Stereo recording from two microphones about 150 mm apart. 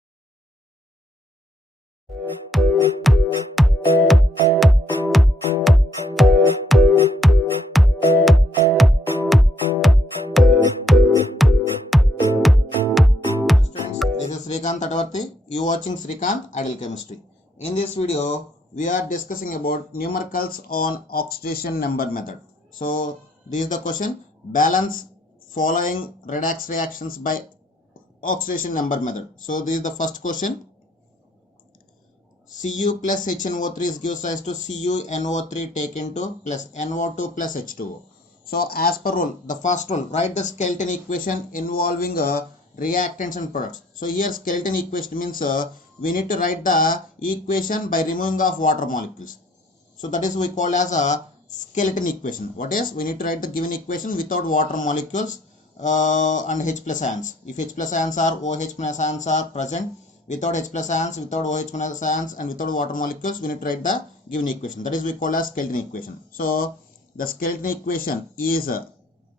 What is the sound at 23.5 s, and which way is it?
Speech, 55° left (ahead or behind).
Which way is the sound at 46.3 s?
65° left (ahead or behind).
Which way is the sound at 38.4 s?
90° left.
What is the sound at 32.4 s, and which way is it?
Speech, 55° left (ahead or behind).